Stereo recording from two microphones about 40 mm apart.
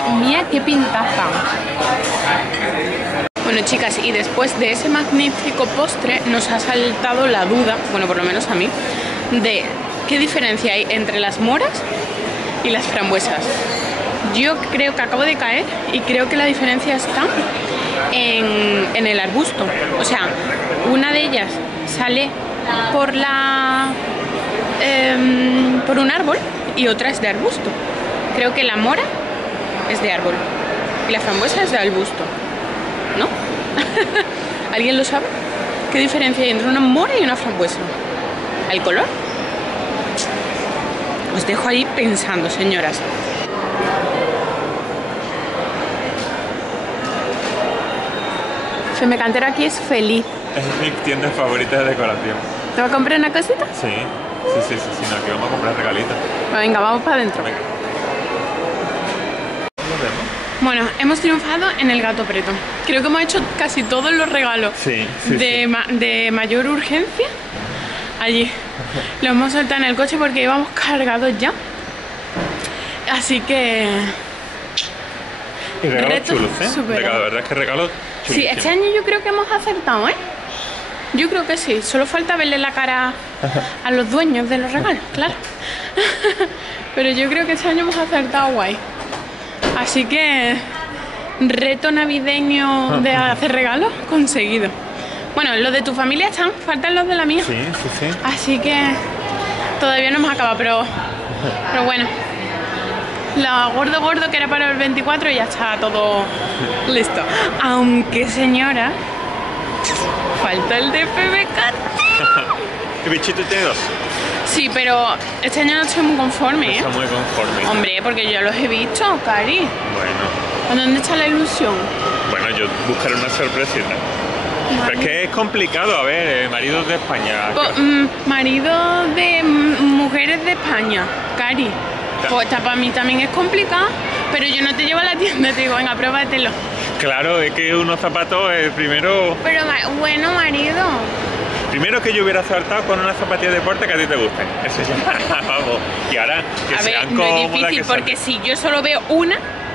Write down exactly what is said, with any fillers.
Mira qué pintaza. Bueno, chicas, y después de ese magnífico postre nos ha saltado la duda, bueno, por lo menos a mí, de qué diferencia hay entre las moras y las frambuesas. Yo creo que acabo de caer y creo que la diferencia está en, en el arbusto. O sea, una de ellas sale por la eh, por un árbol y otra es de arbusto. Creo que la mora es de árbol y la frambuesa es de arbusto, ¿no? ¿Alguien lo sabe? ¿Qué diferencia hay entre una mora y una frambuesa? ¿El color? Os dejo ahí pensando, señoras. Feme Cantero aquí es feliz. Es mi tienda favorita de decoración. ¿Te vas a comprar una cosita? Sí, sí, sí, sí, sí, no, aquí vamos a comprar regalitos. Venga, vamos para adentro. Venga. Bueno, hemos triunfado en el Gato Preto. Creo que hemos hecho casi todos los regalos sí, sí, de, sí. Ma de mayor urgencia allí. Lo hemos soltado en el coche porque íbamos cargados ya. Así que... Y regalos chulos, ¿eh? Super. La verdad es que regalos chulos. Sí, este año yo creo que hemos acertado, ¿eh? Yo creo que sí. Solo falta verle la cara a los dueños de los regalos, claro. Pero yo creo que este año hemos acertado guay. Así que reto navideño de hacer regalos conseguido. Bueno, los de tu familia están, faltan los de la mía. Sí, sí, sí. Así que todavía no hemos acabado, pero, pero bueno. Lo gordo gordo que era para el veinticuatro ya está todo listo. Aunque, señora, falta el de Feme Cantero. ¿Qué bichito tiene dos? Sí, pero este año no estoy muy conforme, ¿eh? Está muy conforme. Hombre, porque yo los he visto, Cari. Bueno. ¿Dónde está la ilusión? Bueno, yo buscaré una sorpresita. Vale. Pero es que es complicado, a ver, eh, maridos de España. Po, mm, maridos de mujeres de España, Cari. Pues para mí también es complicado, pero yo no te llevo a la tienda, te digo, venga, pruébatelo. Claro, es que unos zapatos eh, primero... Pero bueno, marido... Primero que yo hubiera saltado con una zapatilla de deporte que a ti te gusten. Eso ya, vamos. Y ahora que a sean ver, no es difícil, porque si yo solo veo una,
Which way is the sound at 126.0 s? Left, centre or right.
Centre.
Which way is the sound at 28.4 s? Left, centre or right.
Centre.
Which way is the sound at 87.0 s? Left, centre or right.
Centre.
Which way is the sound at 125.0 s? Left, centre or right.
Left.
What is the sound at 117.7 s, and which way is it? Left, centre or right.
A woman's voice, centre.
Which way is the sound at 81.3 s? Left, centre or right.
Centre.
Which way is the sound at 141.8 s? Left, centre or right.
Centre.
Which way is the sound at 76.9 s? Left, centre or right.
Left.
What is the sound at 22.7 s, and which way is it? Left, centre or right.
A woman's voice, centre.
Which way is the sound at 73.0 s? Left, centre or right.
Centre.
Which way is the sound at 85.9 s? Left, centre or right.
Centre.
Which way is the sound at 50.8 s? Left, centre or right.
Centre.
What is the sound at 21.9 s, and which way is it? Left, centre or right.
Speech, centre.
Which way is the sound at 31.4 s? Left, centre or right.
Centre.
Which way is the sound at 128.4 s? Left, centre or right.
Centre.